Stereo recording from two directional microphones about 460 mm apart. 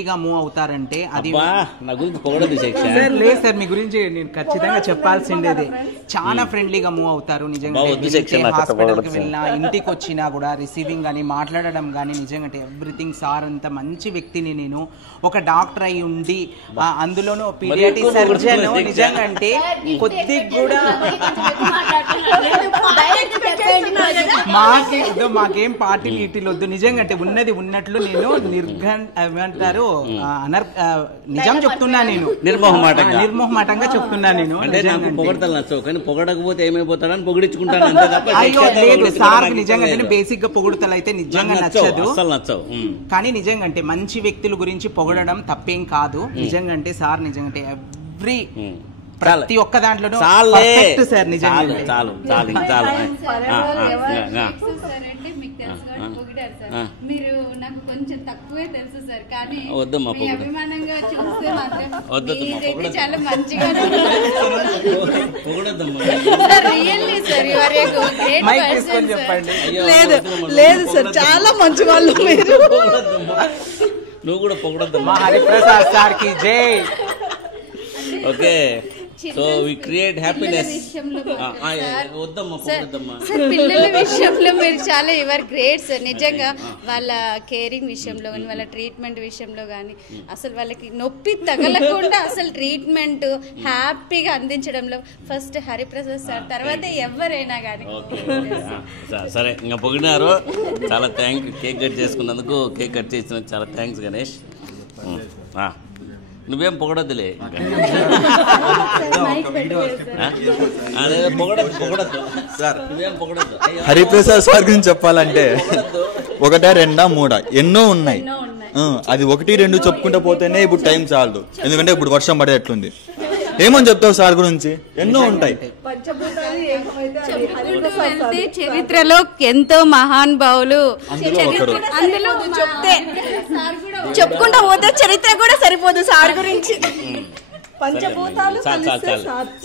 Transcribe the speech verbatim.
Move అవుతారంటే అది నా గురించి పొగడదు సార్. లేదు సార్, మీ గురించి నేను ఖచ్చితంగా చెప్పాల్సిండేది. చాలా ఫ్రెండ్లీగా మూవ్ అవుతారు నిజంగా. హాస్పిటల్ కి వెళ్ళినా ఇంటికి వచ్చినా కూడా రిసీవింగ్ కానీ మాట్లాడడం కానీ నిజంగా ఎవ్రీథింగ్ సార్ అంత మంచి వ్యక్తిని. నేను ఒక డాక్టర్ అయి ఉండి అందులోనూ పీడియాట్రిక్ సర్జన్ నిజంగా అంటే కొద్ది కూడా మాకే మాకేం పార్టీలు ఇటీలు వద్దు నిజంగా అంటే ఉన్నది ఉన్నట్లు నేను నిర్ఘన్ ఏమంటారు అనర్ నిజం చెప్తున్నా. నేను నిర్మోహమాటంగా నిర్మోహమాటంగా చెప్తున్నా. నేను పొగడతలు నచ్చవు కానీ పొగడకపోతే ఏమైపోతాడని పొగిడించుకుంటాను అంతే తప్ప. అయ్యో లేదు సార్, నిజంగా బేసిక్ గా పొగుడుతలు అయితే నిజంగా నచ్చదు, అసలు నచ్చవు. కానీ నిజంగా అంటే మంచి వ్యక్తుల గురించి పొగడడం తప్పేం కాదు. నిజంగా అంటే సార్ నిజంగా అంటే ఎవ్రీ ప్రతి ఒక్క దాంట్లోనూ సార్ నిజంగా చాలు చాలు చాలు. మీరు నాకు కొంచెం తక్కువే తెలుసు సార్, కానీ అభిమానంగా చూస్తే మాత్రం చాలా మంచిగా లేదు లేదు సార్, చాలా మంచి వాళ్ళు మీరు. నువ్వు కూడా పొగడద్దు. మా హరిప్రసాద్ సార్ కి జై. Okay, so we create happiness. వద్దమ్మా పొగడద్దమ్మా సార్. పిల్లల విషయంలో మీరు చాలా యువర్ గ్రేట్ సార్ నిజంగా. వాళ్ళ కేరింగ్ విషయంలో కానీ వాళ్ళ ట్రీట్మెంట్ విషయంలో కానీ అసలు వాళ్ళకి నొప్పి తగలకుండా అసలు ట్రీట్మెంట్ హ్యాపీగా అందించడంలో ఫస్ట్ హరిప్రసాద్ సార్, తర్వాత ఎవరైనా కానీ. సరే ఇంకా పొగిడినారు, చాలా థ్యాంక్ యూ. కేక్ కట్ చేసుకున్నందుకు, కేక్ కట్ చేసినందుకు చాలా థ్యాంక్స్ గణేష్. నువ్వేం పొగడద్దులే, పొగడద్దు పొగడద్దు సార్, నువ్వేం పొగడద్దు. హరిప్రసాద్ సార్ గురించి చెప్పాలంటే ఒకటా రెండా మూడా ఎన్నో ఉన్నాయి. అది ఒకటి రెండు చెప్పుకుంటూ పోతేనే ఇప్పుడు టైం చాలదు, ఎందుకంటే ఇప్పుడు వర్షం పడే ఎట్లుంది. ఏమని చెప్తావు సార్ గురించి? ఎన్నో ఉంటాయి. చరిత్రలో ఎంతో మహాన్ భావులు అందులో చెప్తే చెప్పుకుంటా పోతే చరిత్ర కూడా సరిపోదు సార్ గురించి. పంచభూతాలు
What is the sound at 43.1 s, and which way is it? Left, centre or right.
Speech, right.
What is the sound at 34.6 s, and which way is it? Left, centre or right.
A man's voice, left.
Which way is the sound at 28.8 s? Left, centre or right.
Right.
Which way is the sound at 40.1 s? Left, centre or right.
Right.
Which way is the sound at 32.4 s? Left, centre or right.
Left.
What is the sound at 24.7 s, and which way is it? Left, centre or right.
Speech, right.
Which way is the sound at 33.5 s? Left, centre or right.
Right.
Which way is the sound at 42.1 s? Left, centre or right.
Left.